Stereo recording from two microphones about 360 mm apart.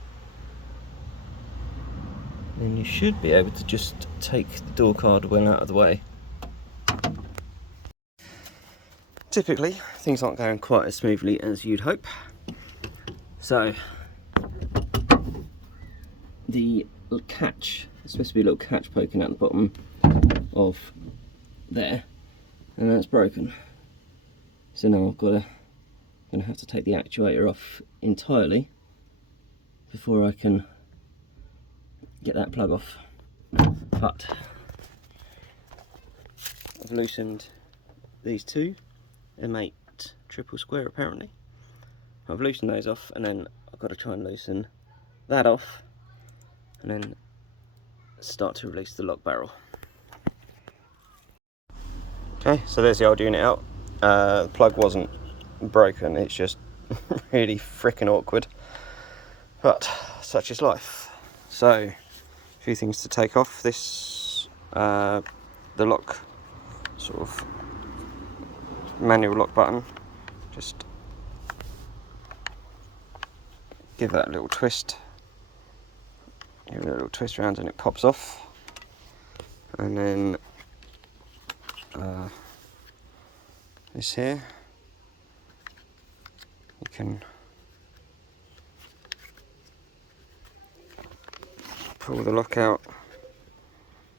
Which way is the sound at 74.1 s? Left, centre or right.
Right.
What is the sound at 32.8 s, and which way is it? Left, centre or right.
Speech, centre.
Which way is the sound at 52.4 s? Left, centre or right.
Centre.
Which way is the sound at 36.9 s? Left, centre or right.
Centre.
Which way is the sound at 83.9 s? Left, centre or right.
Centre.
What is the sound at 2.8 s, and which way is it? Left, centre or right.
Speech, centre.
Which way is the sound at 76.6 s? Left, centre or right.
Centre.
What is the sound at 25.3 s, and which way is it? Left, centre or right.
Speech, centre.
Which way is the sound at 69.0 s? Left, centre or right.
Centre.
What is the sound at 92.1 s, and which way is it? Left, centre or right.
Speech, centre.